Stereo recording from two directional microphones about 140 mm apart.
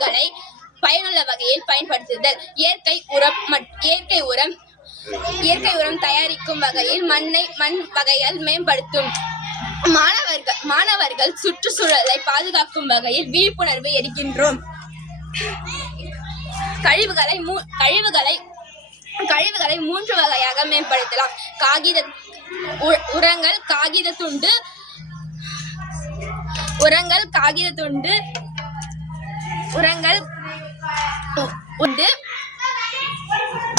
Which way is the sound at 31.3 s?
20° right (ahead or behind).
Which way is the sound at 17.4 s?
40° right (ahead or behind).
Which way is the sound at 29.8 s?
15° right (ahead or behind).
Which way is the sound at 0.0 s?
30° right (ahead or behind).